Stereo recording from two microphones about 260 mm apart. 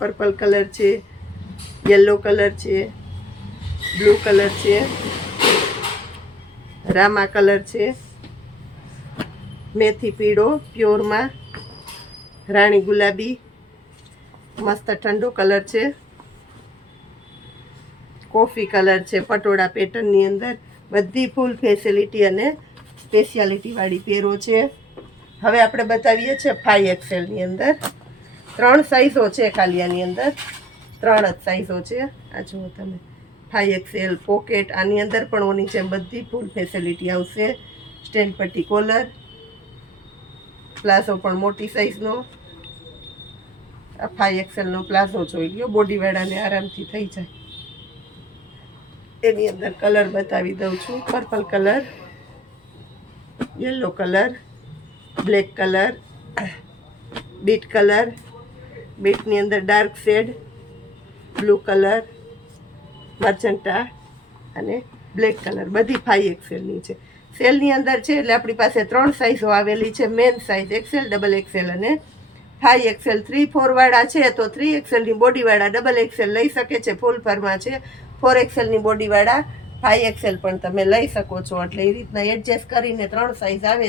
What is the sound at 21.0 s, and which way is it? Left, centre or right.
A woman's voice, centre.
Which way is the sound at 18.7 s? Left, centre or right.
Centre.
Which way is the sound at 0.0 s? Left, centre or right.
Centre.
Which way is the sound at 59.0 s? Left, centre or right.
Centre.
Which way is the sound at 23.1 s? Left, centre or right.
Right.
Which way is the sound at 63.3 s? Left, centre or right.
Centre.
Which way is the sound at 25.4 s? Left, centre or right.
Centre.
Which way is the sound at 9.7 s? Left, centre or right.
Centre.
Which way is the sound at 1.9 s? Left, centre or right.
Centre.